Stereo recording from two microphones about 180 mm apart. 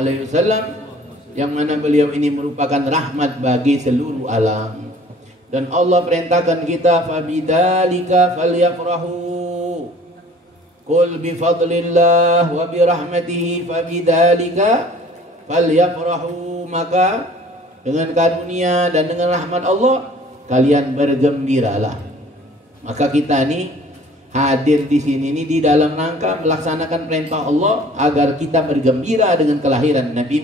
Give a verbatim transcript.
alaihi wasallam, yang mana beliau ini merupakan rahmat bagi seluruh alam. Dan Allah perintahkan kita, fabidzalika falyafrahu qul bifadlillah wa birahmatihi fabidzalika falyafrahu, maka dengan karunia dan dengan rahmat Allah kalian bergembiralah. Maka kita nih hadir di sini ini di dalam rangka melaksanakan perintah Allah agar kita bergembira dengan kelahiran Nabi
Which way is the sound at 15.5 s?
40° right (ahead or behind).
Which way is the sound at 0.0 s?
40° right (ahead or behind).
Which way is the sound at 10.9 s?
40° right (ahead or behind).